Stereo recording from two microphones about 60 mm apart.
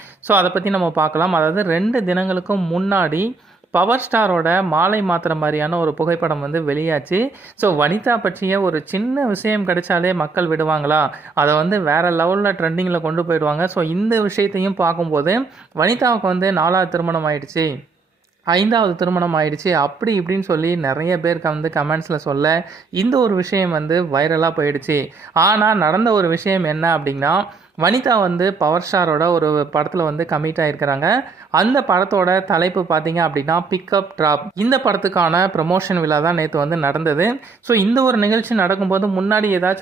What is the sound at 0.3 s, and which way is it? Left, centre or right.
Speech, right.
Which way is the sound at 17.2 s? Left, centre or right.
Right.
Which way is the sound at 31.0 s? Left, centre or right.
Right.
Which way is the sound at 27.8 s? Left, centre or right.
Right.